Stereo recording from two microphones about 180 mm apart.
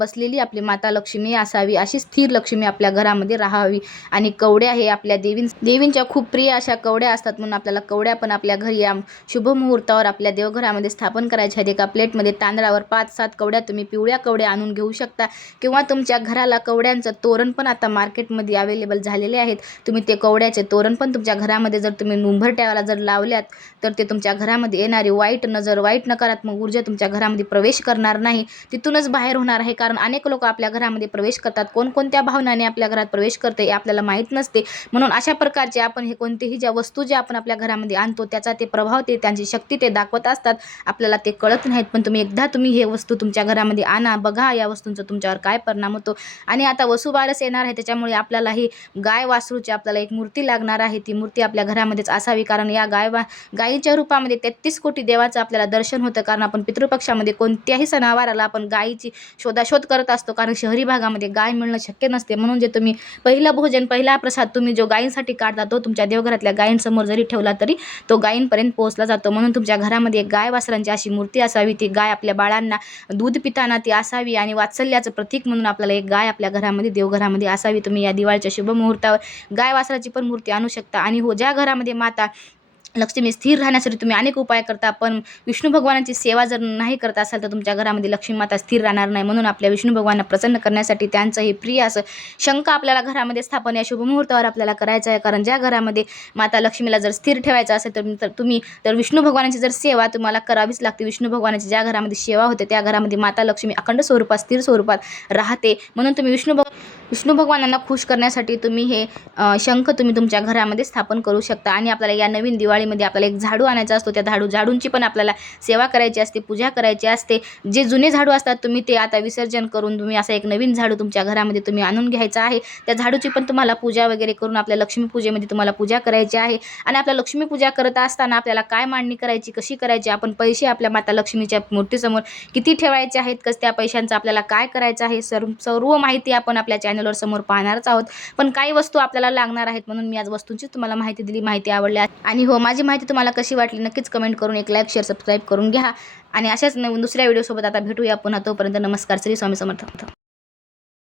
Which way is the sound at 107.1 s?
20° left (ahead or behind).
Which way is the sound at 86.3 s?
15° left (ahead or behind).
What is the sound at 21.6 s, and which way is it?
A woman's voice, 20° left (ahead or behind).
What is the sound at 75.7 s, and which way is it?
Speech, 15° left (ahead or behind).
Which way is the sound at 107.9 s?
20° left (ahead or behind).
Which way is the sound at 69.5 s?
15° left (ahead or behind).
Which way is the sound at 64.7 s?
10° left (ahead or behind).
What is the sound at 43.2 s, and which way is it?
A woman's voice, 15° left (ahead or behind).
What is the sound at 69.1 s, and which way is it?
Speech, 5° right (ahead or behind).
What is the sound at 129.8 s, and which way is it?
A woman's voice, 15° left (ahead or behind).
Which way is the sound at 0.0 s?
25° left (ahead or behind).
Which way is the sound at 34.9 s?
10° left (ahead or behind).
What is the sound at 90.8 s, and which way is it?
A woman's voice, 20° left (ahead or behind).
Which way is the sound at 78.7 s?
Centre (ahead or behind).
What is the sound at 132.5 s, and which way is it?
A woman's voice, 15° left (ahead or behind).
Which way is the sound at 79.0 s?
15° left (ahead or behind).